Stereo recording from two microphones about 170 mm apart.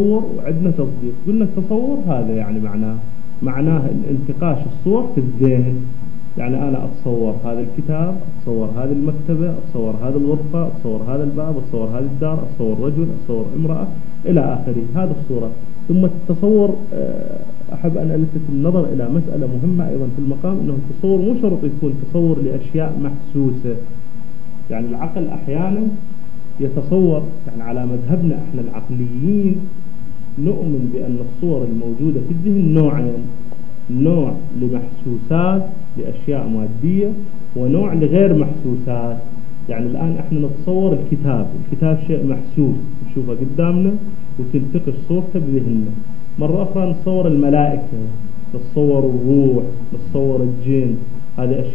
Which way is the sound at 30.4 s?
40° left (ahead or behind).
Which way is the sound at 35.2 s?
40° left (ahead or behind).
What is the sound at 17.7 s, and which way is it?
A man's voice, 35° left (ahead or behind).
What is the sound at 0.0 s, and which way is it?
A man's voice, 40° left (ahead or behind).